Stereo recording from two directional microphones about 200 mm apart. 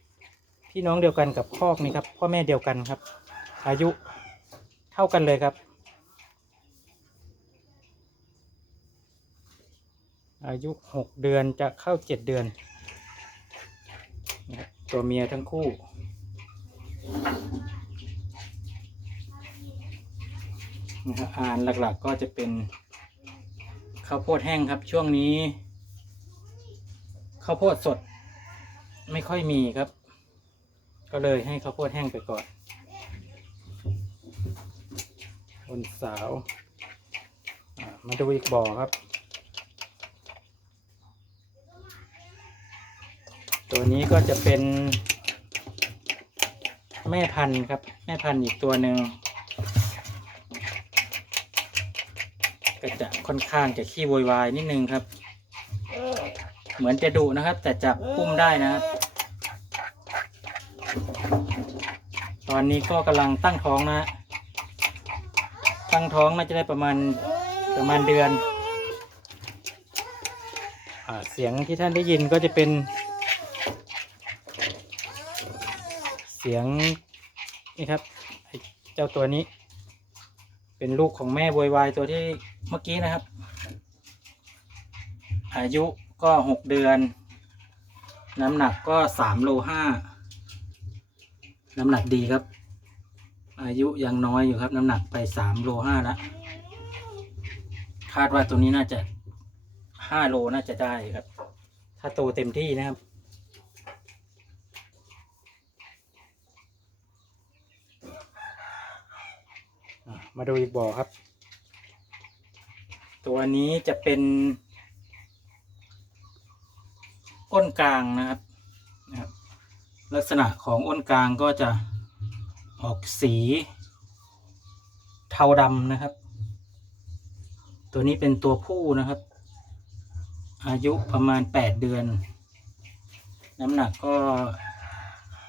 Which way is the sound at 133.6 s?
Centre (ahead or behind).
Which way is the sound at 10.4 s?
5° right (ahead or behind).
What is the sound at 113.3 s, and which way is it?
Speech, 10° right (ahead or behind).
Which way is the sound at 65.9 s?
5° right (ahead or behind).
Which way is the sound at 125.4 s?
30° left (ahead or behind).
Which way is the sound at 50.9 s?
10° left (ahead or behind).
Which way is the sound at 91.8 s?
Centre (ahead or behind).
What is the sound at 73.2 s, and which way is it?
Scratching, 15° left (ahead or behind).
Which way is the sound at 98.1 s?
Centre (ahead or behind).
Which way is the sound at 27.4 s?
5° right (ahead or behind).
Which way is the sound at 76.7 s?
25° right (ahead or behind).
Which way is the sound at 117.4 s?
Centre (ahead or behind).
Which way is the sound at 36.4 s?
50° left (ahead or behind).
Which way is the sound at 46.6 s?
Centre (ahead or behind).